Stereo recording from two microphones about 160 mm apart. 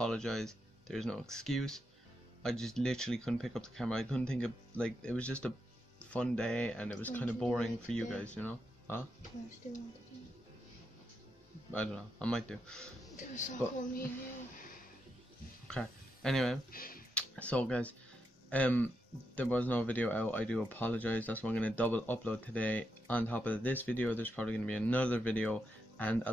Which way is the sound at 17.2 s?
10° left (ahead or behind).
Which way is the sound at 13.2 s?
50° left (ahead or behind).